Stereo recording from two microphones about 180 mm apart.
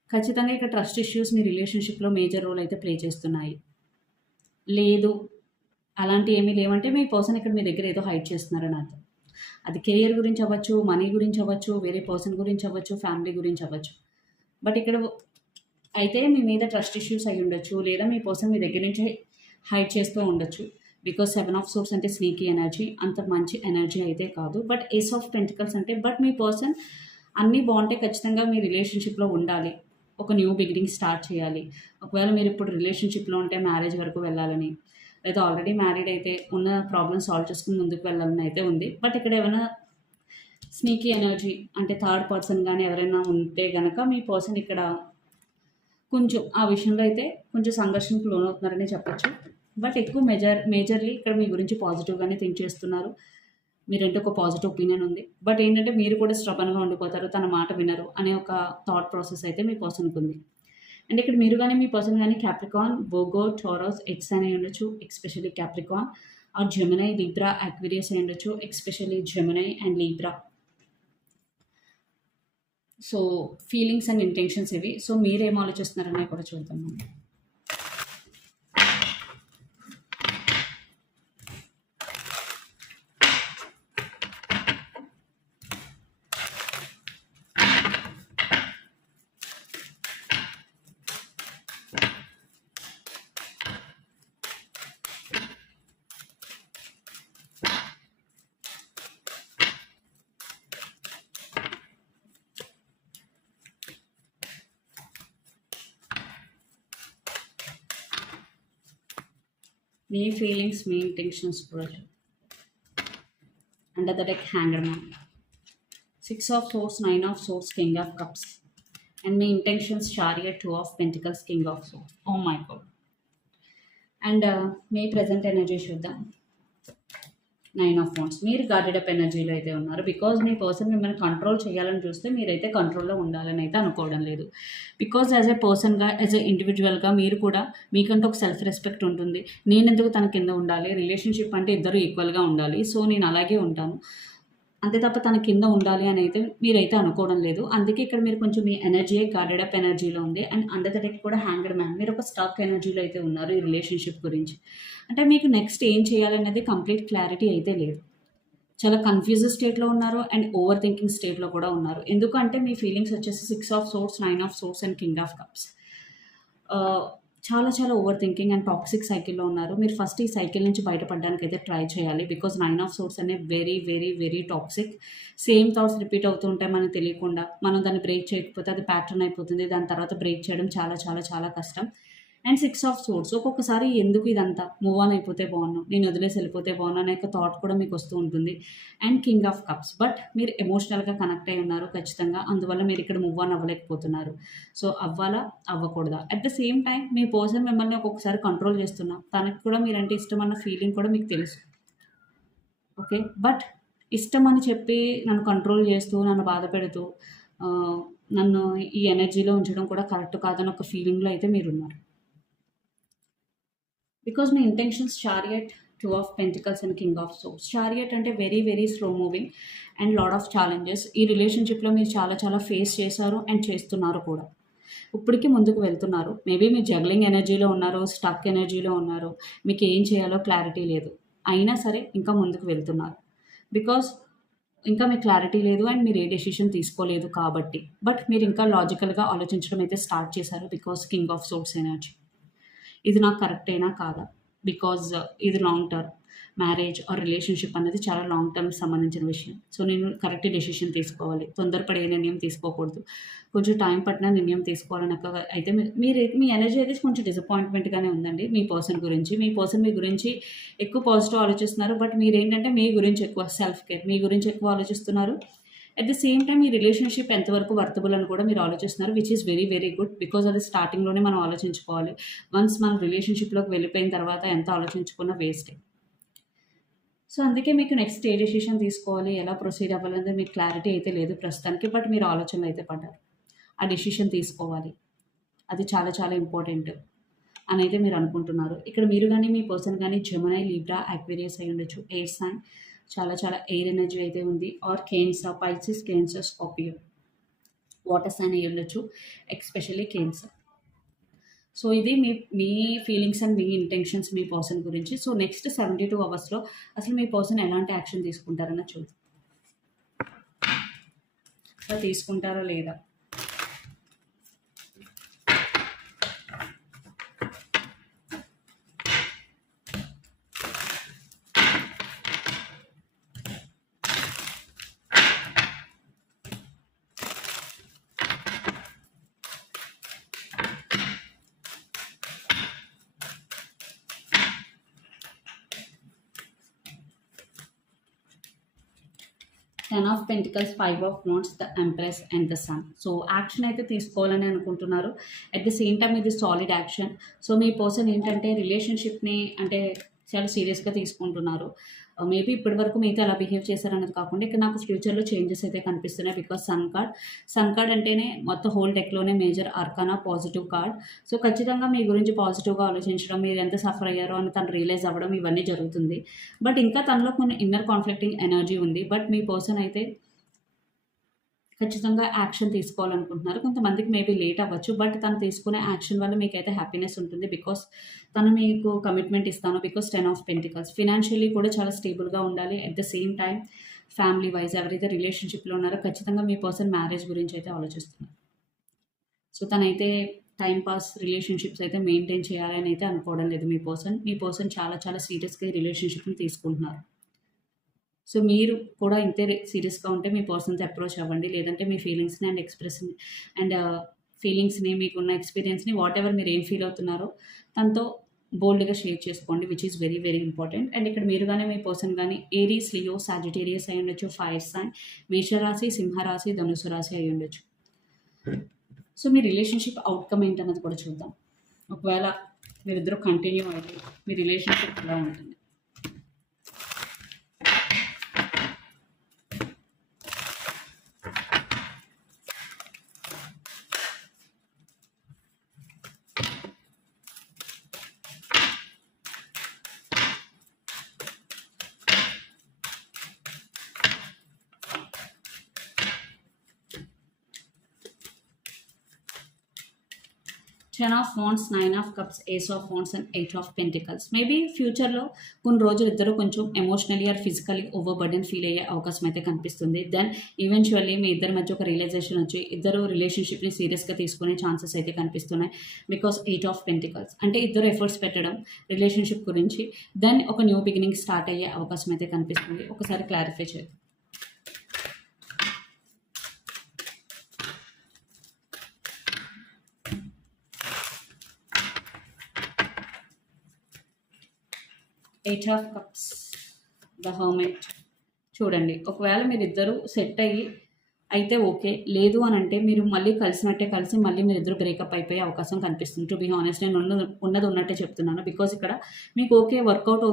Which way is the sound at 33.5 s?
25° left (ahead or behind).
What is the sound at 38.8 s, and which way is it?
A woman's voice, 25° right (ahead or behind).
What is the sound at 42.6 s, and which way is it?
Speech, 25° left (ahead or behind).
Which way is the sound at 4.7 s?
25° left (ahead or behind).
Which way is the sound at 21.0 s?
25° left (ahead or behind).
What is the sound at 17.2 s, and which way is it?
Speech, 25° left (ahead or behind).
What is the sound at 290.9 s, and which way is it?
Speech, 25° left (ahead or behind).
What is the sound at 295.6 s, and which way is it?
Speech, 30° left (ahead or behind).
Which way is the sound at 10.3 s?
30° left (ahead or behind).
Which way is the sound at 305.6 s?
25° left (ahead or behind).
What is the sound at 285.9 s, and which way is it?
Speech, 25° left (ahead or behind).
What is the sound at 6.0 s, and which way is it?
Speech, 25° left (ahead or behind).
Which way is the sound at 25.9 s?
25° right (ahead or behind).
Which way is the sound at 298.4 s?
25° left (ahead or behind).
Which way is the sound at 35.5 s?
25° left (ahead or behind).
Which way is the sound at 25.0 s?
25° left (ahead or behind).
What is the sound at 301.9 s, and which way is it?
Speech, 25° left (ahead or behind).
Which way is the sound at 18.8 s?
15° right (ahead or behind).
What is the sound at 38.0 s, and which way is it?
Speech, 25° left (ahead or behind).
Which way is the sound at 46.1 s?
25° left (ahead or behind).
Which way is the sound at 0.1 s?
25° left (ahead or behind).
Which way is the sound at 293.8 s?
25° left (ahead or behind).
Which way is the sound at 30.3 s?
25° left (ahead or behind).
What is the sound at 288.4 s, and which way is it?
Speech, 25° right (ahead or behind).